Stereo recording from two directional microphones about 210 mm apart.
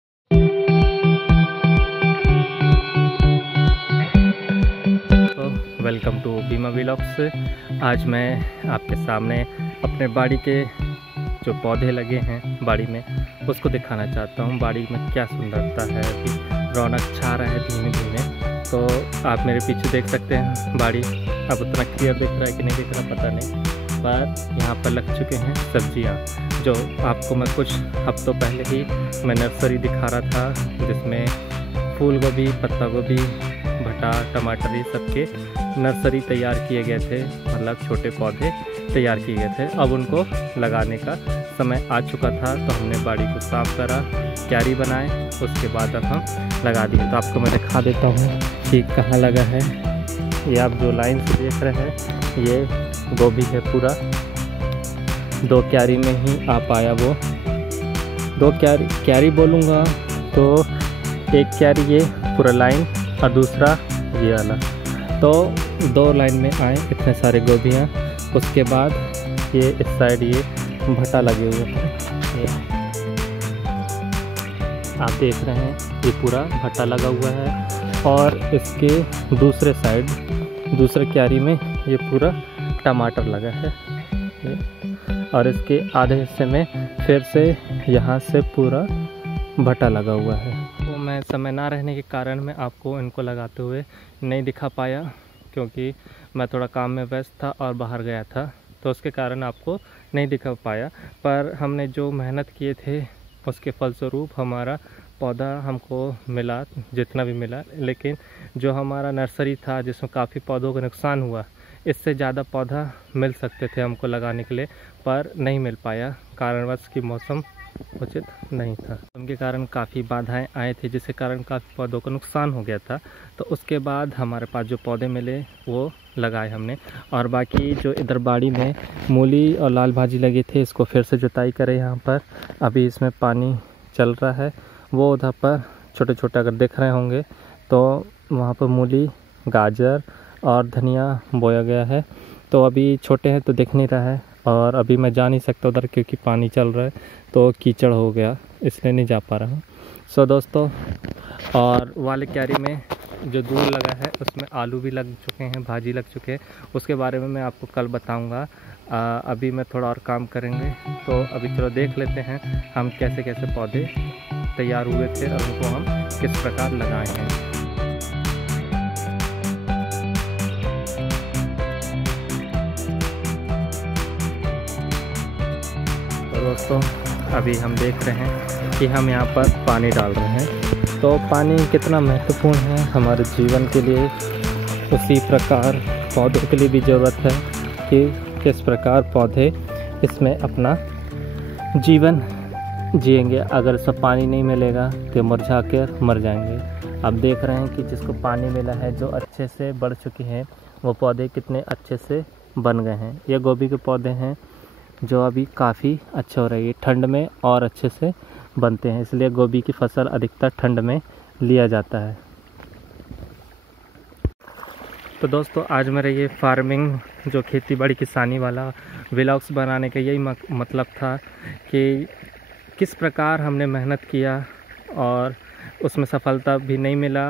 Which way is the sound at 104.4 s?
Centre (ahead or behind).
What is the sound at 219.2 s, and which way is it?
Speech, centre (ahead or behind).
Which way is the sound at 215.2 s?
5° right (ahead or behind).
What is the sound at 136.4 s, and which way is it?
Speech, 15° right (ahead or behind).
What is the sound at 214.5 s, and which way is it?
Boat, 25° left (ahead or behind).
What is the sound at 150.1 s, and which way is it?
Speech, 25° right (ahead or behind).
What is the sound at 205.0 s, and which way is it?
Speech, 15° right (ahead or behind).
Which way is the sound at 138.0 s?
5° right (ahead or behind).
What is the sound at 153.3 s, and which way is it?
Speech, 30° left (ahead or behind).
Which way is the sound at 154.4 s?
Centre (ahead or behind).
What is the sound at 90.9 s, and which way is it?
Speech, centre (ahead or behind).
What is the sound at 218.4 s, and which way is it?
Speech, 10° left (ahead or behind).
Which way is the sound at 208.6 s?
10° right (ahead or behind).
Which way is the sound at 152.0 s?
Centre (ahead or behind).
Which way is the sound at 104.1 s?
15° left (ahead or behind).